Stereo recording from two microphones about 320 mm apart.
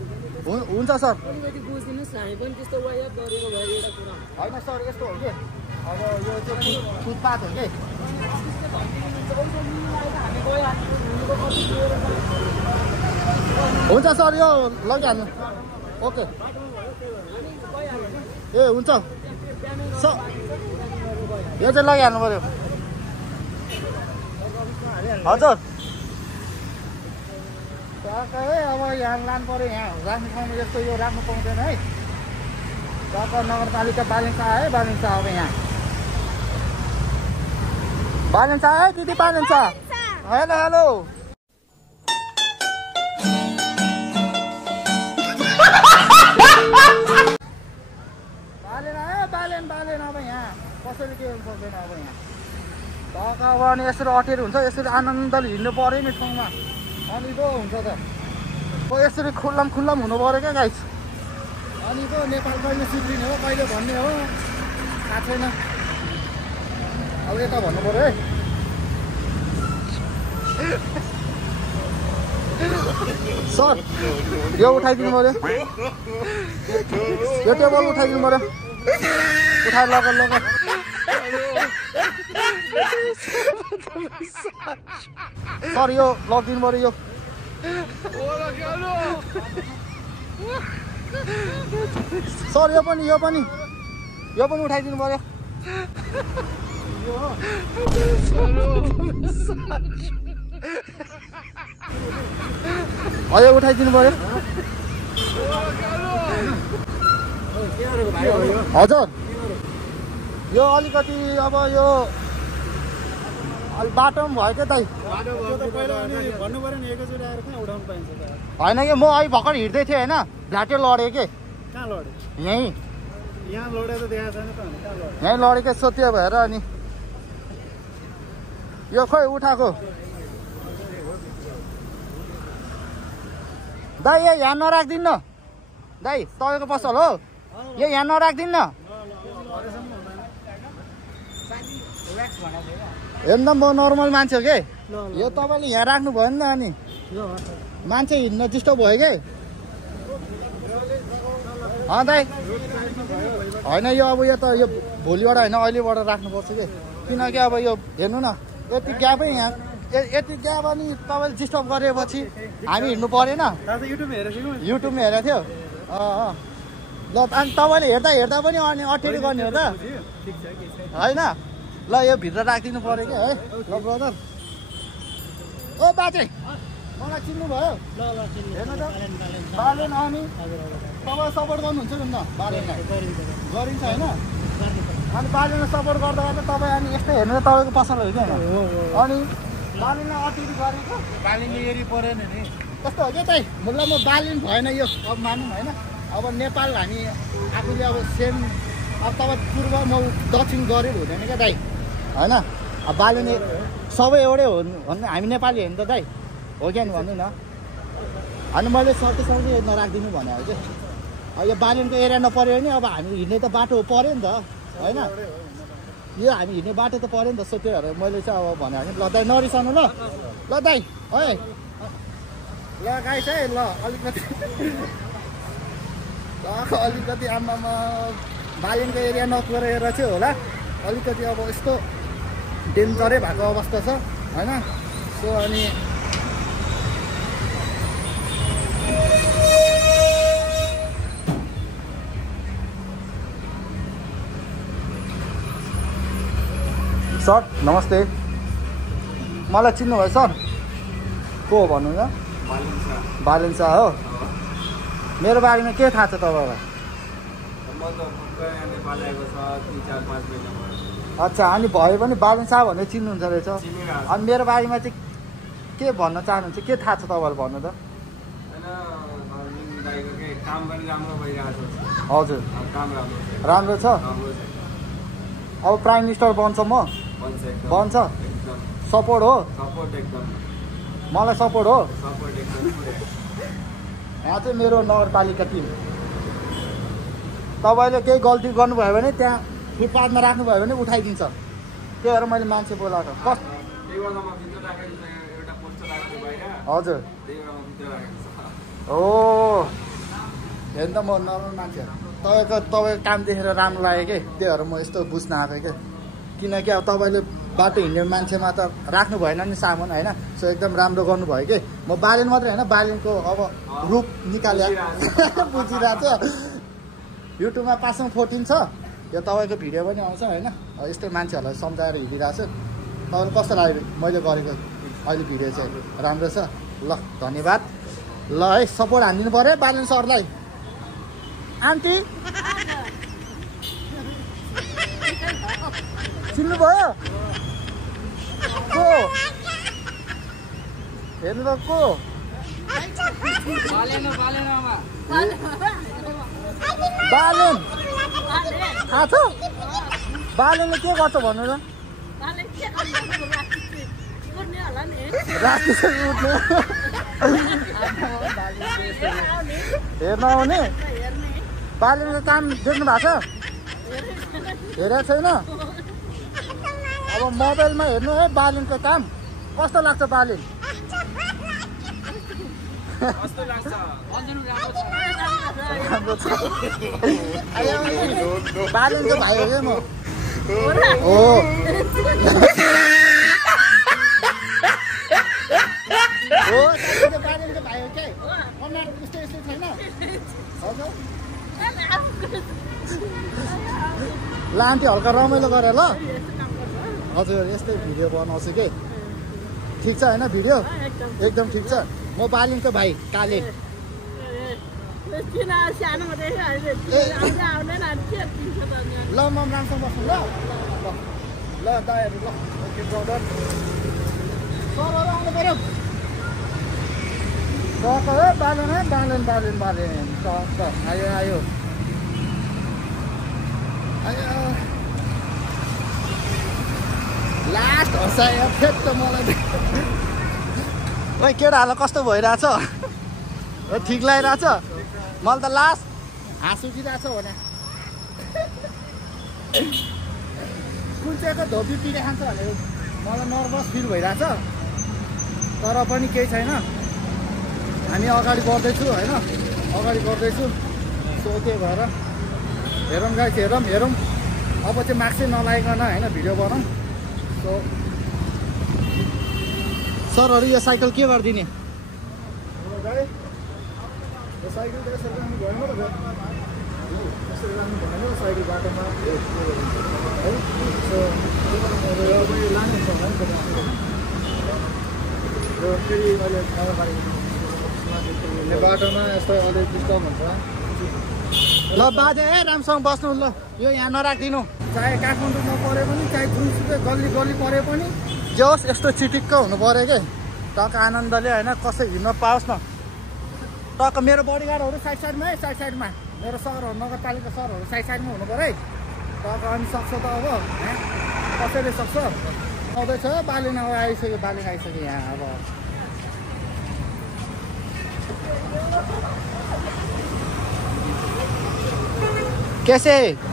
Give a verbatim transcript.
हुन्छ सर अलिकति बुझिदिनुहोस् न हामी पनि त्यस्तो वायात गरेको भए एउटा कुरा होइन सर यस्तो हो कि अब यो चाहिँ फुटपाथ हो कि हुन्छ सर यो लगिहाल्नु ओके ए हुन्छ सर यो चाहिँ लगिहाल्नु पर्यो हजुर टक्क है अब यहाँ लानु पर्यो यहाँ राख्ने ठाउँमा यस्तो यो राख्नु पाउँदैन है टक्क नगरपालिका बालिन्छ है बालिन्छ अब यहाँ बालिन्छ है दिदी बालिन्छ हेलो हेलो बालेन है बालेन बालेन अब यहाँ कसैले के गर्नु सक्दैन अब यहाँ टक्क अब अनि यसरी अटेर हुन्छ यसरी आनन्दले हिँड्नु पर्यो नि ठाउँमा अनि पो हुन्छ त अब यसरी खुल्लाम खुल्लाम हुनु पर्यो क्या गाइस अनि पो नेपाल कहिले सुध्रिने हो कहिले भन्ने हो थाहा छैन अब यता भन्नु पर्यो है सर यो उठाइदिनु पर्यो यो टेबल उठाइदिनु पर्यो उठाएर लग लग सर यो लगिदिनु पर्यो यो सर यो पनि यो पनि यो पनि उठाइदिनु पर्यो अझै उठाइदिनु पर्यो हजुर यो अलिकति अब यो बाटो पनि भयो क्या दाइ होइन कि म अहिले भर्खर हिँड्दै थिएँ होइन भ्लाटे लडेँ कि यहीँ यहीँ लडेको सोध्यो भएर अनि यो खोइ उठाएको दाइ यहाँ यहाँ नराखिदिनु न दाइ तपाईँको पसल हो यो यहाँ नराखिदिनु न एकदम म नर्मल मान्छे हो कि यो तपाईँले यहाँ राख्नु भयो नि त अनि मान्छे हिँड्न डिस्टर्ब भयो कि अँ दाइ होइन यो अब यो त यो भोलिबाट होइन अहिलेबाट राख्नुपर्छ कि किनकि अब यो हेर्नु न यति ग्यापै यहाँ यति ग्याप अनि तपाईँले डिस्टर्ब गरेपछि हामी हिँड्नु परेन युट्युबमा हेरेको थियो अँ ल अनि तपाईँले हेर्दा हेर्दा पनि अनि अटेरी गर्ने हो त होइन ल यो भित्र राखिदिनु पऱ्यो क्या है ल ब्रदर ओ बाजे मलाई चिन्नु भयो हेर्नु त बालेन अनि तपाईँ सपोर्ट गर्नुहुन्छ नि त बालेनलाई गरिन्छ होइन अनि बालेनलाई सपोर्ट गर्दा गर्दा तपाईँ अनि यस्तो हेर्नु त तपाईँको पसल हो क्या अनि बालेनलाई अटेरी गरेको बालेनले एरी परेन नि कस्तो हो क्या चाहिँ मतलब म बालेन भएन यो अब मानौँ होइन अब नेपाल हामी आफूले अब सेम अब तपाईँ पूर्व म दक्षिण गरेर हुँदैन क्या दाइ होइन अब बालेन सबै एउटै हो भन्ने हामी नेपाली हो नि त दाइ हो क्या नि भन्नु न अनि मैले सक्दै सक्दै नराखिदिनु भनेको चाहिँ अब यो बालेनको एरिया नपऱ्यो भने अब हामी हिँड्ने त बाटो पऱ्यो नि त होइन यो हामी हिँड्ने बाटो त पऱ्यो नि त सो त्योहरू मैले चाहिँ अब भनेको ल दाइ नरिसाउनु ल ल दाइ है ल गाइस है ल अलिकति ल अलिकति आमामा बालेनको एरिया नपुरेर चाहिँ होला अलिकति अब यस्तो डेन्जरै भएको अवस्था छ होइन सो अनि सर नमस्ते मलाई चिन्नुभयो सर को हो भन्नु न बालेन शाह हो मेरो बारेमा के थाहा छ तपाईँलाई अच्छा अनि भयो भने बालेन शाह भनेर चिन्नुहुन्छ रहेछ अनि मेरो बारेमा चाहिँ के भन्न चाहनुहुन्छ के थाहा छ तपाईँलाई भन्नु त हजुर राम्रो छ। अब प्राइम मिनिस्टर बन्छ म बन्छ सपोर्ट हो मलाई सपोर्ट हो। यहाँ चाहिँ मेरो नगरपालिका टिम तपाईँले केही गल्ती गर्नुभयो भने त्यहाँ फुटपाथमा राख्नुभयो भने उठाइदिन्छ। त्यही भएर मैले मान्छे बोलाएको कस हजुर हो हेर्नु त म नर्मल मान्छे तपाईँको तपाईँको काम देखेर राम्रो लाग्यो कि त्यही भएर म यस्तो बुझ्न आएको क्या। किनकि अब तपाईँले बाटो हिँड्ने मान्छेमा त राख्नु भएन नि सामान होइन। सो एकदम राम्रो गर्नुभयो कि म बालेन मात्रै होइन बालेनको अब रूप निकाले बुझिरहेको छ। युट्युबमा पासङ फोर्टिन छ यो तपाईँको भिडियो पनि आउँछ होइन। यस्तै मान्छेहरूलाई सम्झाएर हिँडिरहेको छु। तपाईँलाई कस्तो लाग्यो मैले गरेको अहिले भिडियो चाहिँ राम्रो छ ल धन्यवाद ल है सपोर्ट हानिदिनु पऱ्यो है बालेन सरलाई। आन्टी चिन्नुभयो को हेर्नु त को बालेन थाहा छ बालेनले के गर्छ भन्नु त हेर्न आउने बालेनको काम देख्नु भएको छ हेरेको छैन। अब मोबाइलमा हेर्नु है बालेनको काम कस्तो लाग्छ बालेन बालेनको भाइ हो क्या म हो बालेनको भाइ हो क्या अनुहार उस्तै यस्तै छैन हजुर ल आन्टी हल्का रमाइलो गरे ल हजुर यस्तै भिडियो बनाउँछु कि ठिक छ होइन भिडियो एकदम ठिक छ। म बालिनको भाइ काले ल म राम्रोसँग बस्नु ल ल दाइहरू ल ओके ब्रदर सरहरू आउनु पऱ्यो टक है बालेन है बालेन बालेन बालेन टक आयो आयो आयो लास्ट हँसायो फेक त मलाई ओइ केटाहरूलाई कस्तो भइरहेछ ठिक लागिरहेछ मलाई त लास्ट हाँस उठिरहेछ भने कुन चाहिँ त धोबी पिरे खान्छ भनेर मलाई नर्भस फिल भइरहेछ तर पनि केही छैन हामी अगाडि बढ्दैछु होइन अगाडि बढ्दैछु सो त्यही भएर हेरौँ गाइस हेरौँ हेरौँ अब चाहिँ मार्क्सै नलागिकन होइन भिडियो बनाऊँ। सो सरहरू यो साइकल के गरिदिने साइकल साइकल बाटोमा फेरि मैले बाटोमा यस्तो अलिक डिस्टर्ब हुन्छ ल बाजे है राम्रोसँग बस्नु ल यो यहाँ नराखिदिनु चाहे काठमाडौँमा परे पनि चाहे जुनसुकै गल्ली गल्ली परे पनि जे होस् यस्तो चिटिक्क हुनु पऱ्यो कि टक्क आनन्दले होइन कसै हिँड्न पाओस् न टक्क मेरो बडीगार्डहरू साइड साइडमा है साइड साइडमा मेरो सरहरू नगरपालिका सरहरू साइड साइडमा हुनु पऱ्यो है टक्क अनि सक्छ त अब कसैले सक्छ आउँदैछ बालेन आइसक्यो बालेन आइसक्यो यहाँ अब कैसे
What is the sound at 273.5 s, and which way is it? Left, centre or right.
Speech, centre.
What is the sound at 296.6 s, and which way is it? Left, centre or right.
A man's voice, centre.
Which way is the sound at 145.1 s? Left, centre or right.
Centre.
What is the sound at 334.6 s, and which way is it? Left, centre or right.
Speech, centre.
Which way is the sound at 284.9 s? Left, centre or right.
Centre.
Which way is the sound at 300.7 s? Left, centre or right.
Centre.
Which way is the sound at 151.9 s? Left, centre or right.
Centre.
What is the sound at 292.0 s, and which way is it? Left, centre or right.
Speech, centre.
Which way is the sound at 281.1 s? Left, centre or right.
Centre.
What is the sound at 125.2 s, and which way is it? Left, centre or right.
Speech, centre.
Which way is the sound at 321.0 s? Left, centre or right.
Centre.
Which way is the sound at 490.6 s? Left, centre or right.
Centre.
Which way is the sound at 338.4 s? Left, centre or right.
Centre.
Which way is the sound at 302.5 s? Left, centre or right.
Centre.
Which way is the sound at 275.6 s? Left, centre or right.
Centre.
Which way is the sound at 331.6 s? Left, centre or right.
Centre.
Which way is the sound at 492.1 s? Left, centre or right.
Centre.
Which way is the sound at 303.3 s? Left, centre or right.
Centre.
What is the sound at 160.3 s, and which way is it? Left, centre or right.
Speech, centre.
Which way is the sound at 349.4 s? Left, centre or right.
Centre.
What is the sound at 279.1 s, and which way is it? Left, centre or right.
Speech, centre.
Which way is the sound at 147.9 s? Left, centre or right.
Centre.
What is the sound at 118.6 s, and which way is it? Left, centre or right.
Speech, centre.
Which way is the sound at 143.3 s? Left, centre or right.
Centre.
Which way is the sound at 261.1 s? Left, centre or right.
Centre.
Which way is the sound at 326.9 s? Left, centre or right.
Centre.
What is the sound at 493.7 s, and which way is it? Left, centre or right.
Speech, centre.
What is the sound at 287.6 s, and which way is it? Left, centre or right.
A man's voice, centre.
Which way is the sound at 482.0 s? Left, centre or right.
Centre.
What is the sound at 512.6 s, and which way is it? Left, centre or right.
Speech, centre.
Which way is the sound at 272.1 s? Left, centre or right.
Centre.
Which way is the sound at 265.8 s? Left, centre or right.
Centre.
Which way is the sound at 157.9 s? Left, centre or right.
Centre.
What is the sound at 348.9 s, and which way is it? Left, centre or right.
Speech, centre.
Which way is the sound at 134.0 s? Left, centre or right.
Centre.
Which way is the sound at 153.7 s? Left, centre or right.
Centre.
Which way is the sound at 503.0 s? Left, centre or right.
Centre.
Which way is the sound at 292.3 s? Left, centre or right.
Centre.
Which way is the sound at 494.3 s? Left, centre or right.
Centre.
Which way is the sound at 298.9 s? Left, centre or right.
Centre.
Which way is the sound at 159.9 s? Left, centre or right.
Centre.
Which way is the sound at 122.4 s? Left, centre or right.
Centre.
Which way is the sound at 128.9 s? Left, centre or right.
Centre.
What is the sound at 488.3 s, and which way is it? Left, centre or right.
Speech, centre.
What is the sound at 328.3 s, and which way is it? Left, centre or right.
Speech, centre.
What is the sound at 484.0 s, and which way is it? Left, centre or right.
Speech, centre.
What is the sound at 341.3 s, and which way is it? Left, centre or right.
Speech, centre.